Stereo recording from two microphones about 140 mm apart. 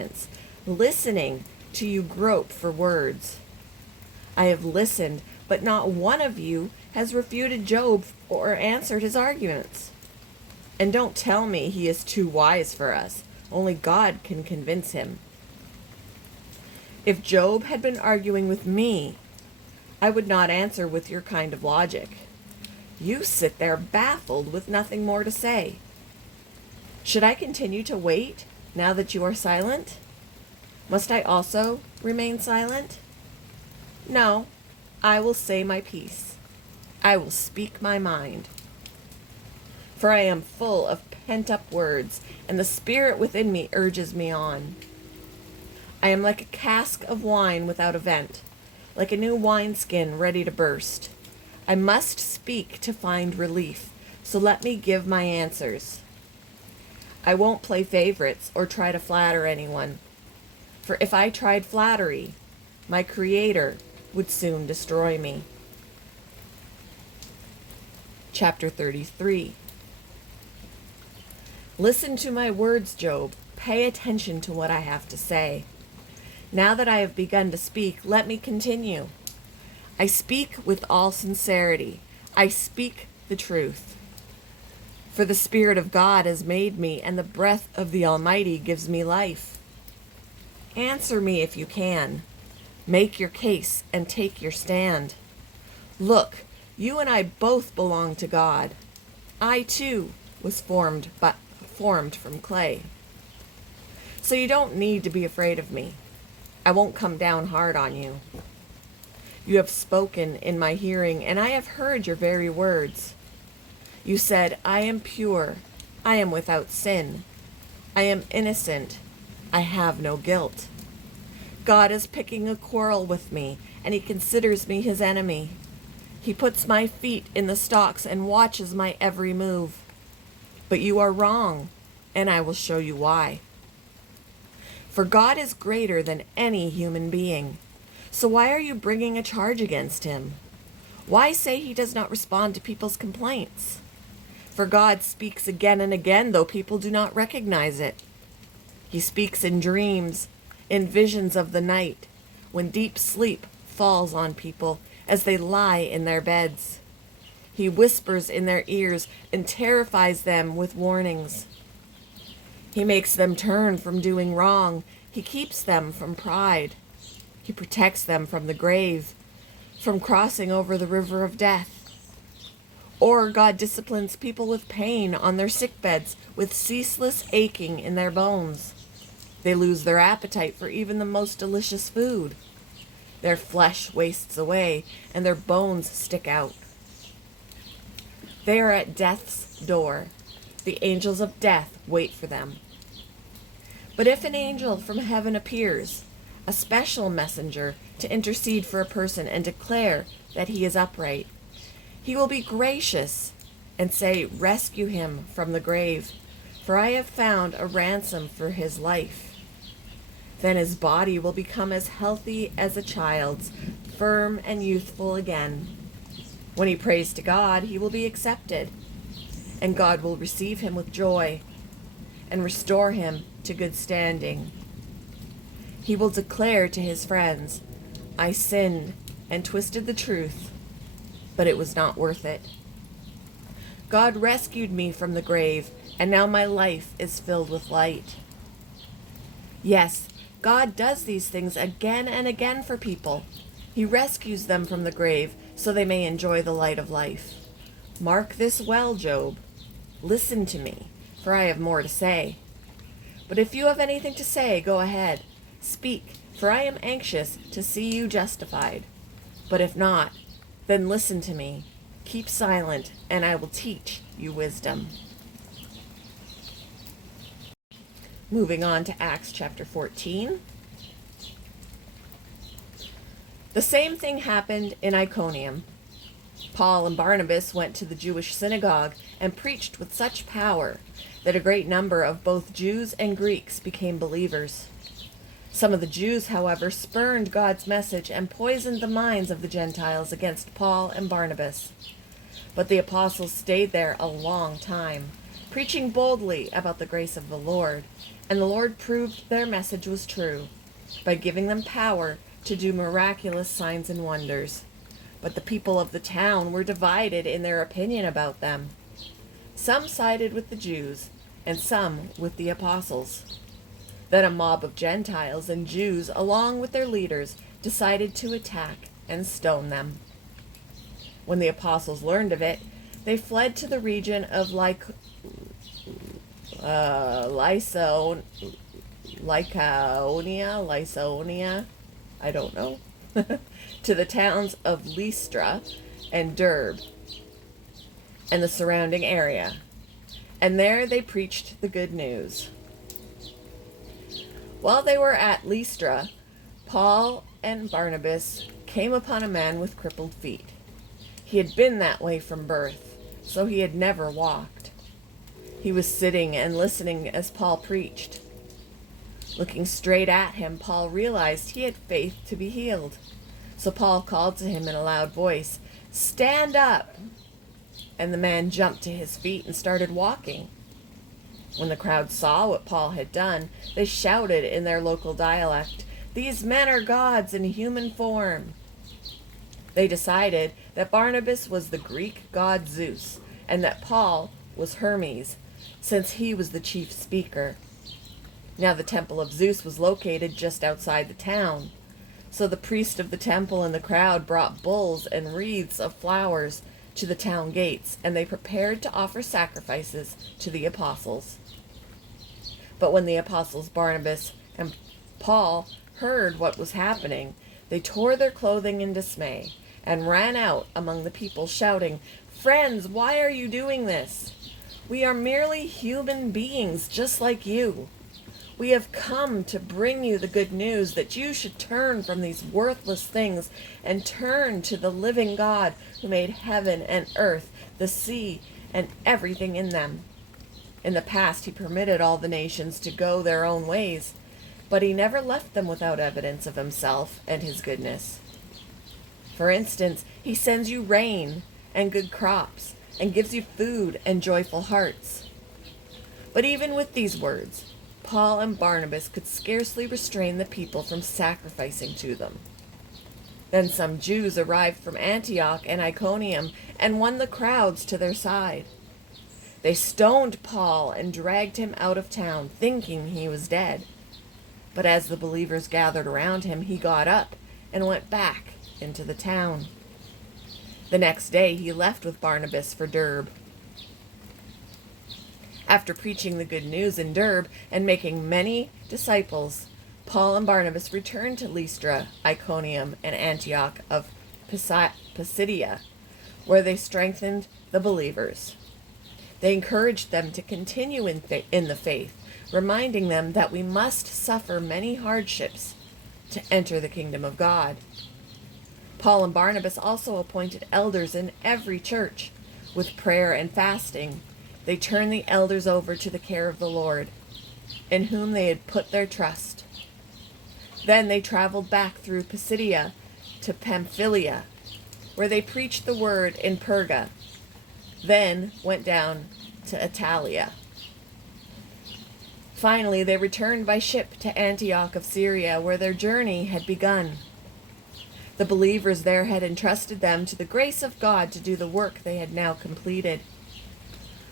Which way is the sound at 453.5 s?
45° right (ahead or behind).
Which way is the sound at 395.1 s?
45° right (ahead or behind).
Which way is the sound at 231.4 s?
50° right (ahead or behind).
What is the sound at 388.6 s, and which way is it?
Speech, 50° right (ahead or behind).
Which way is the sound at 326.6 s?
55° right (ahead or behind).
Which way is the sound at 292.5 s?
50° right (ahead or behind).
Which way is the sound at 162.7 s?
45° right (ahead or behind).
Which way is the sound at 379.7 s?
50° right (ahead or behind).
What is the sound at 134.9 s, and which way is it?
A woman's voice, 50° right (ahead or behind).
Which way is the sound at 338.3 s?
50° right (ahead or behind).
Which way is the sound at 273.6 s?
55° right (ahead or behind).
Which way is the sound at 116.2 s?
45° right (ahead or behind).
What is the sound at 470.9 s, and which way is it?
Speech, 55° right (ahead or behind).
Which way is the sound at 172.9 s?
45° right (ahead or behind).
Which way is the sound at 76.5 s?
55° right (ahead or behind).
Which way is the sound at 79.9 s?
50° right (ahead or behind).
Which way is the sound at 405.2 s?
50° right (ahead or behind).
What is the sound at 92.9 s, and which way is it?
A woman's voice, 55° right (ahead or behind).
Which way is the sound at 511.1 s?
50° right (ahead or behind).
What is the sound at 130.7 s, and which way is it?
A woman's voice, 50° right (ahead or behind).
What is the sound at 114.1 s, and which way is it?
A woman's voice, 45° right (ahead or behind).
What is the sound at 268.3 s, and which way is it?
A woman's voice, 55° right (ahead or behind).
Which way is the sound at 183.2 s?
50° right (ahead or behind).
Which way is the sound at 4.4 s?
55° right (ahead or behind).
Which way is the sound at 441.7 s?
50° right (ahead or behind).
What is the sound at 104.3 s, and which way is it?
A woman's voice, 45° right (ahead or behind).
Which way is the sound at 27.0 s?
55° right (ahead or behind).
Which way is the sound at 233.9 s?
50° right (ahead or behind).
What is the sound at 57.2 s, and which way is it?
Speech, 55° right (ahead or behind).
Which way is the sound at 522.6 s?
50° right (ahead or behind).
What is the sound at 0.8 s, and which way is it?
Speech, 55° right (ahead or behind).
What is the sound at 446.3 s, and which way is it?
Speech, 50° right (ahead or behind).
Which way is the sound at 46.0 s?
55° right (ahead or behind).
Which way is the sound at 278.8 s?
55° right (ahead or behind).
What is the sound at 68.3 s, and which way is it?
A woman's voice, 55° right (ahead or behind).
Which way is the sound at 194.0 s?
50° right (ahead or behind).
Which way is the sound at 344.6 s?
50° right (ahead or behind).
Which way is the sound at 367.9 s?
50° right (ahead or behind).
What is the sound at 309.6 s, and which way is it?
Speech, 50° right (ahead or behind).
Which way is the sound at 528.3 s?
50° right (ahead or behind).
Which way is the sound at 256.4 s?
55° right (ahead or behind).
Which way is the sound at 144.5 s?
50° right (ahead or behind).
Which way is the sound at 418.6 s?
45° right (ahead or behind).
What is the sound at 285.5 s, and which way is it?
Speech, 50° right (ahead or behind).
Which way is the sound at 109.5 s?
45° right (ahead or behind).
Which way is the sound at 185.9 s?
45° right (ahead or behind).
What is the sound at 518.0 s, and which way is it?
Speech, 50° right (ahead or behind).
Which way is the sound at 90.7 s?
50° right (ahead or behind).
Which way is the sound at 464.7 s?
50° right (ahead or behind).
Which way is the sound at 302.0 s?
50° right (ahead or behind).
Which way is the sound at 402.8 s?
50° right (ahead or behind).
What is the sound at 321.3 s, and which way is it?
Speech, 50° right (ahead or behind).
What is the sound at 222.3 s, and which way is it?
A woman's voice, 50° right (ahead or behind).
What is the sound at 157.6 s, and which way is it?
Speech, 50° right (ahead or behind).